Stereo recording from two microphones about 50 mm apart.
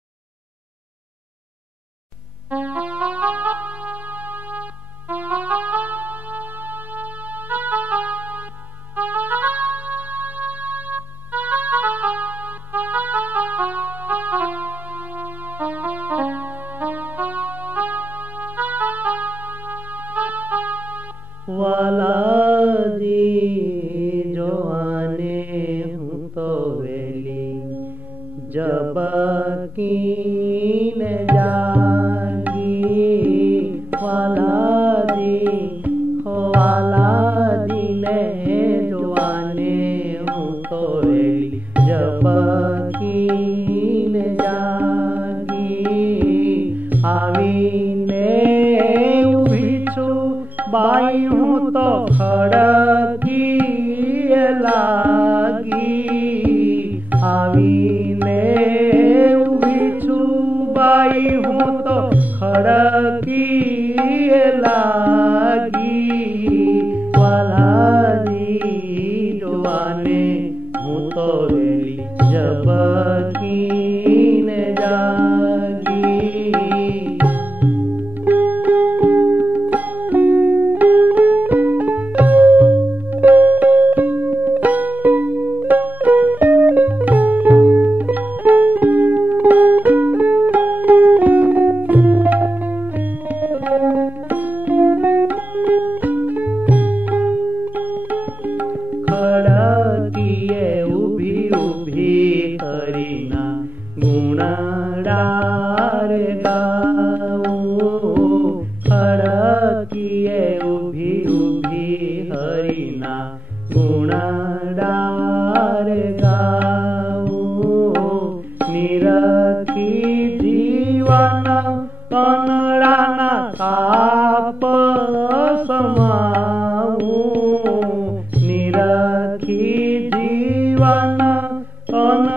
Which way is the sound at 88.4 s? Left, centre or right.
Right.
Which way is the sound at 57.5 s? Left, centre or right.
Right.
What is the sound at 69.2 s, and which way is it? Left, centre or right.
Mantra, right.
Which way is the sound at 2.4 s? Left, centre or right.
Right.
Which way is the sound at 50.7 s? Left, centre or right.
Right.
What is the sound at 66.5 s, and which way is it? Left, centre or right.
Music, right.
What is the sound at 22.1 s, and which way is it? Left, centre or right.
Mantra, right.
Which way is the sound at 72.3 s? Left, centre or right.
Right.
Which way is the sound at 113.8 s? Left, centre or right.
Right.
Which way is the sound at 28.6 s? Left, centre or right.
Right.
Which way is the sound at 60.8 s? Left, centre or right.
Right.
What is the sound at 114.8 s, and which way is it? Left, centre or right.
Music, right.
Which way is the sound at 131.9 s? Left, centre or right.
Right.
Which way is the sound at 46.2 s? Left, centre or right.
Right.